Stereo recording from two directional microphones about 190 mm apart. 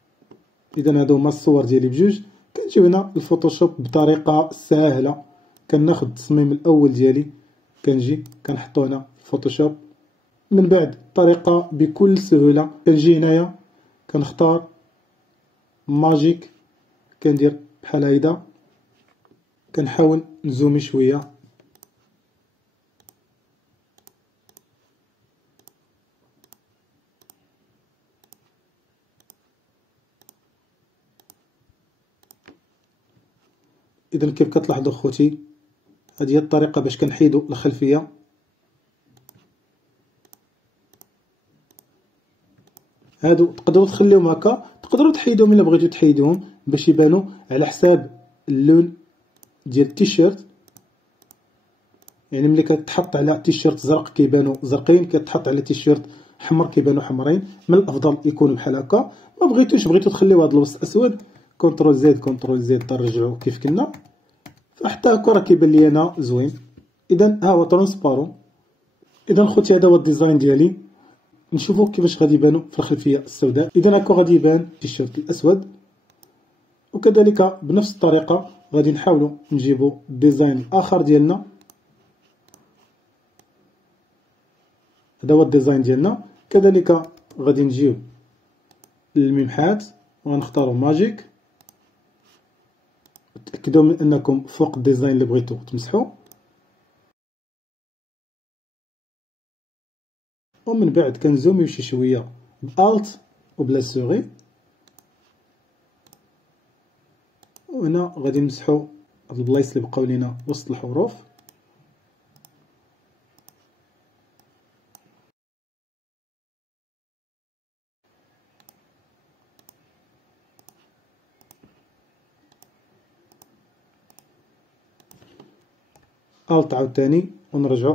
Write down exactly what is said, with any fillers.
اذا هادو هما الصور ديالي بجوج. كنجيو هنا الفوتوشوب بطريقه ساهله، كناخد التصميم الاول ديالي كنجي كنحطو هنا الفوتوشوب. من بعد الطريقه بكل سهوله كنجي هنايا كنختار ماجيك، كندير بحال هيدا، كنحاول نزومي شويه، اذا كيف كتلاحظوا خوتي هذه هي الطريقه باش كنحيدوا الخلفيه. هادو تقدروا تخليهم هكا، تقدروا تحيدوهم الا بغيتو تحيدوهم باش يبانوا على حساب اللون ديال التيشيرت. يعني ملي كتحط على تيشيرت زرق كيبانوا زرقين، كتحط على تيشيرت حمر كيبانوا حمرين. من الافضل يكونوا بحال هكا. ما بغيتوش بغيتو تخليو هذا الوسط اسود، كونترول زد كونترول زد ترجعوا كيف كنا، فحتى هكا راه كيبان لي انا زوين. اذا ها هو ترونسبارون. اذا خوتي هذا هو الديزاين ديالي. نشوفوا كيفاش غادي يبانوا في الخلفيه السوداء. اذا هكا غادي يبان التيشيرت الاسود، وكذلك بنفس الطريقه غادي نحاولوا نجيبوا الديزاين الاخر ديالنا. هذا هو الديزاين ديالنا. كذلك غادي نجيو للممحات وغنختاروا ماجيك. تاكدوا من انكم فوق الديزاين اللي بغيتو تمسحوا، ومن بعد كنزوميو شي شويه بالت وبلا سوغي، وهنا غادي نمسحوا هاد البلايص اللي بقاو لينا وسط الحروف. الت عاوتاني ونرجعو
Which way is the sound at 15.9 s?
30° left (ahead or behind).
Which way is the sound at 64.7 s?
25° left (ahead or behind).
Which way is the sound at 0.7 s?
30° left (ahead or behind).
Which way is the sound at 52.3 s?
30° left (ahead or behind).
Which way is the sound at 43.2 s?
30° left (ahead or behind).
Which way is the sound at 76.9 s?
25° left (ahead or behind).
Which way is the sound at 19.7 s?
30° left (ahead or behind).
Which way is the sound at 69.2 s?
25° left (ahead or behind).